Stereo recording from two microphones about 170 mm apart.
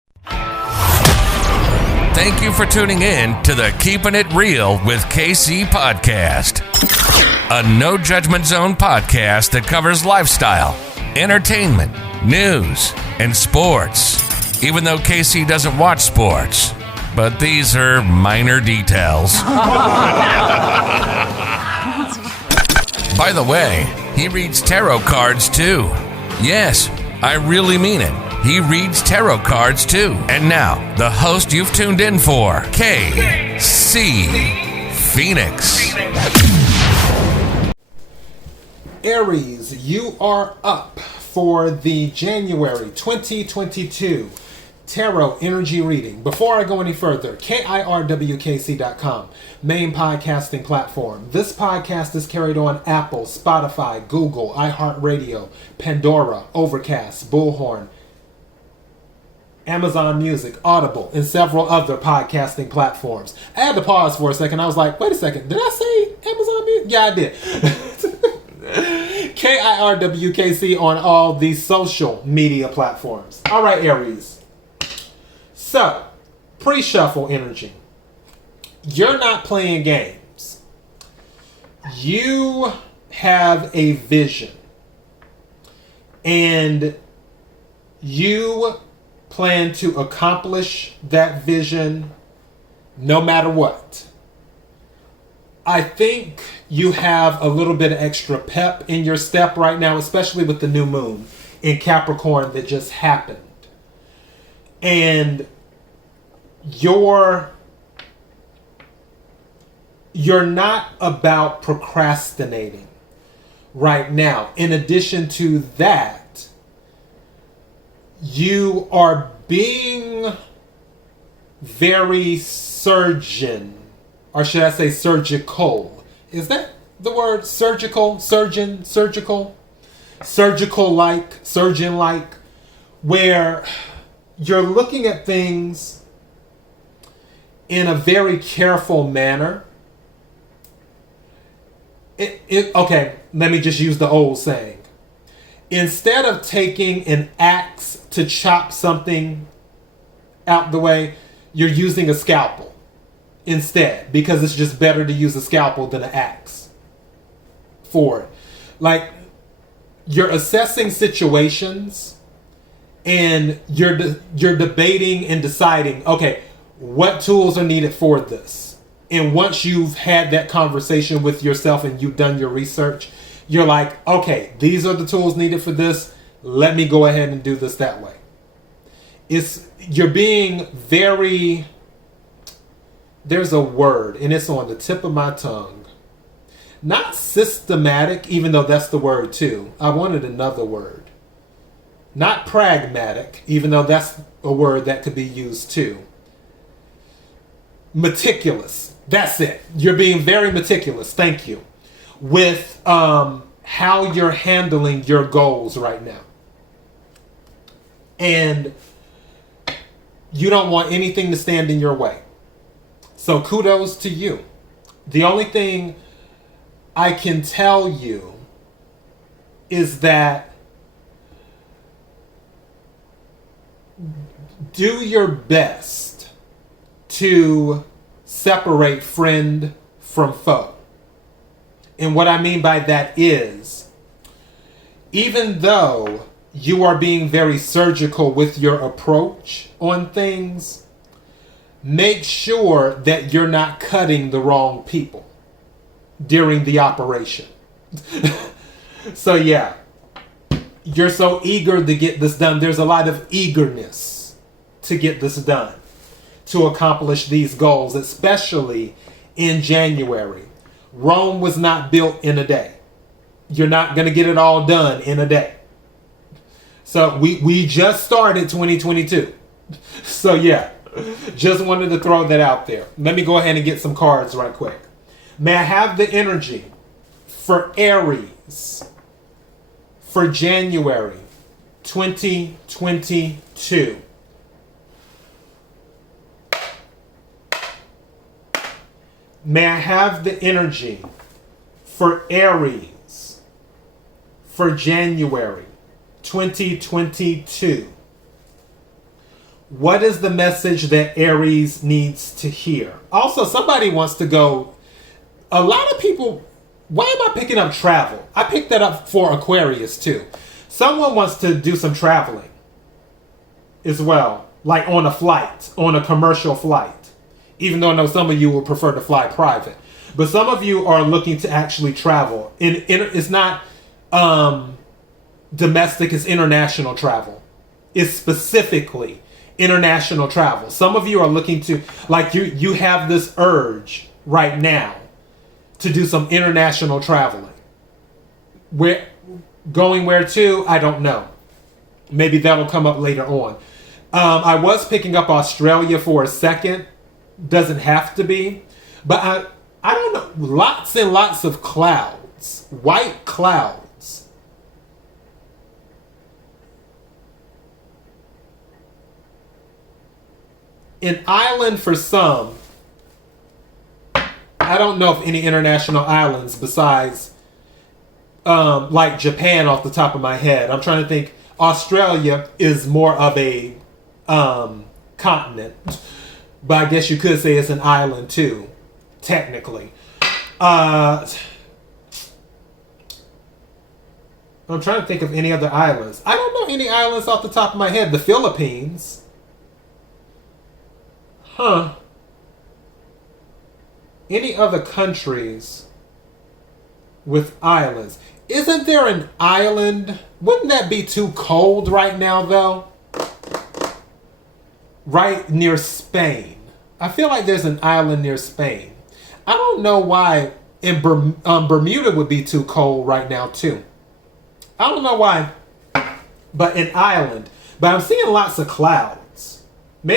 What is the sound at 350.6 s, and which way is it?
Speech, 30° right (ahead or behind).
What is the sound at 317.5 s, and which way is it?
Speech, 25° right (ahead or behind).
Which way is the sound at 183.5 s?
25° right (ahead or behind).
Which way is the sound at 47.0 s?
30° right (ahead or behind).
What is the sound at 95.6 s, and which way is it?
Speech, 30° right (ahead or behind).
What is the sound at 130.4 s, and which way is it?
Speech, 25° right (ahead or behind).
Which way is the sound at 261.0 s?
30° right (ahead or behind).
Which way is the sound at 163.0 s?
30° right (ahead or behind).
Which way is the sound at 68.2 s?
20° right (ahead or behind).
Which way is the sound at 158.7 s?
30° right (ahead or behind).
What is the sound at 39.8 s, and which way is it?
Speech, 25° right (ahead or behind).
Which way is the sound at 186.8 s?
25° right (ahead or behind).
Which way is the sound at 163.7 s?
25° right (ahead or behind).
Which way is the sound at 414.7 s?
25° right (ahead or behind).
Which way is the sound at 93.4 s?
30° right (ahead or behind).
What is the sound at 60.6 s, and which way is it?
Speech, 35° right (ahead or behind).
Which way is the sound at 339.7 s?
25° right (ahead or behind).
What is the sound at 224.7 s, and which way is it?
Speech, 25° right (ahead or behind).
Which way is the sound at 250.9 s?
25° right (ahead or behind).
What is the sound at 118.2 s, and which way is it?
Speech, 25° right (ahead or behind).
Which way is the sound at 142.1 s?
25° right (ahead or behind).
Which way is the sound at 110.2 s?
25° right (ahead or behind).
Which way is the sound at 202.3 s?
25° right (ahead or behind).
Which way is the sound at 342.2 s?
30° right (ahead or behind).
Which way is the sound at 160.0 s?
25° right (ahead or behind).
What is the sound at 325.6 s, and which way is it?
Speech, 25° right (ahead or behind).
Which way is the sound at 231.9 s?
20° right (ahead or behind).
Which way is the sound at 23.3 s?
Centre (ahead or behind).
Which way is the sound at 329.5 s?
25° right (ahead or behind).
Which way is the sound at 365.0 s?
30° right (ahead or behind).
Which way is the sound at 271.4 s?
30° right (ahead or behind).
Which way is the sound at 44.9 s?
25° right (ahead or behind).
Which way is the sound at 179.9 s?
25° right (ahead or behind).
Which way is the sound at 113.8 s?
30° right (ahead or behind).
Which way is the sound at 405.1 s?
20° right (ahead or behind).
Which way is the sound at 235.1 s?
30° right (ahead or behind).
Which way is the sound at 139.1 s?
30° right (ahead or behind).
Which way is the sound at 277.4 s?
30° right (ahead or behind).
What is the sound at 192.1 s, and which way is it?
Speech, 25° right (ahead or behind).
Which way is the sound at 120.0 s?
25° right (ahead or behind).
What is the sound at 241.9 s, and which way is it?
Speech, 25° right (ahead or behind).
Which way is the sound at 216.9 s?
25° right (ahead or behind).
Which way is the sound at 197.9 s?
25° right (ahead or behind).